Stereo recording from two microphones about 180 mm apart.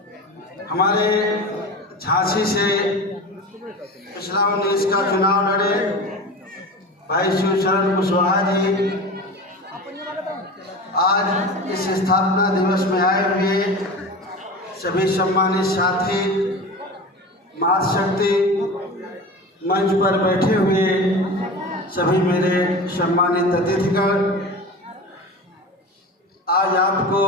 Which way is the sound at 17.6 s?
60° left (ahead or behind).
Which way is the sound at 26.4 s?
60° left (ahead or behind).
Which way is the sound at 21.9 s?
55° left (ahead or behind).